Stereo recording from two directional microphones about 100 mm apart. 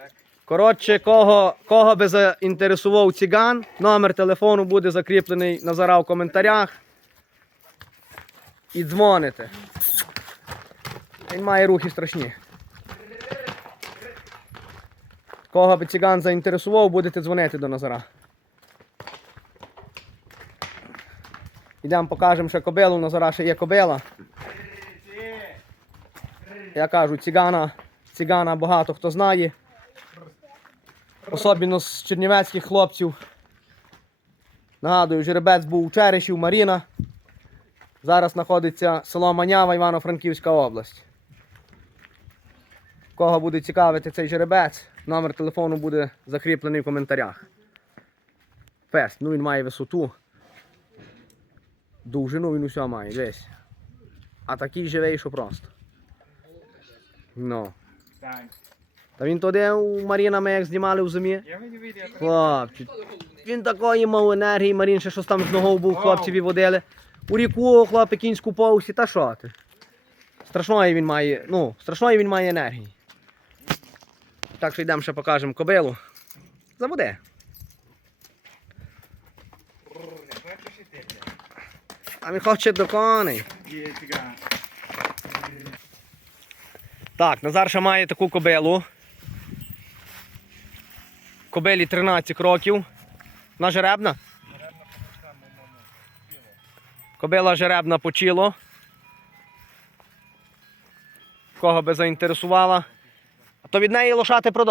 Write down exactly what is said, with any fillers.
Коротше, кого, кого би заінтересував циган, номер телефону буде закріплений Назара в коментарях. І дзвоните. Він має рухи страшні. Кого би циган заінтересував, будете дзвонити до Назара. Йдемо покажемо ще кобилу, Назара ще є кобила. Я кажу, цигана, цигана багато хто знає. Особливо з чернівецьких хлопців. Нагадую, жеребець був у Черешів, Маріна. Зараз знаходиться село Манява, Івано-Франківська область. Кого буде цікавити цей жеребець, номер телефону буде закріплений в коментарях. Фест, ну він має висоту. Довжину він усе має, десь. А такий живий, що просто. Ну. Та він тоді у Маріна ми як знімали в зимі. Хлопці. Він такої мав енергії, Марін ще щось там з ногою був, хлопцеві водили. У ріку, хлопці, кінську повсі, та що ти? Страшної він має, ну, страшної він має енергії. Так що йдемо ще покажемо кобилу. Заводи. А він хоче до коней. Так, Назар ще має таку кобилу. Кобилі тринадцять років. Вона жеребна? Кобила жеребна почило. Кого би заінтересувала. А то від неї лошати продав.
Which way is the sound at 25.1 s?
15° left (ahead or behind).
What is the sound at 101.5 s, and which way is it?
Speech, 20° left (ahead or behind).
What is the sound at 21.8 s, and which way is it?
Speech, 40° left (ahead or behind).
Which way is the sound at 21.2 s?
10° left (ahead or behind).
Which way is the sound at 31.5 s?
55° left (ahead or behind).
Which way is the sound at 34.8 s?
50° left (ahead or behind).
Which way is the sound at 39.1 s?
55° left (ahead or behind).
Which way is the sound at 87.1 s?
10° left (ahead or behind).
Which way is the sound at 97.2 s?
20° left (ahead or behind).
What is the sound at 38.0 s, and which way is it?
Speech, 35° left (ahead or behind).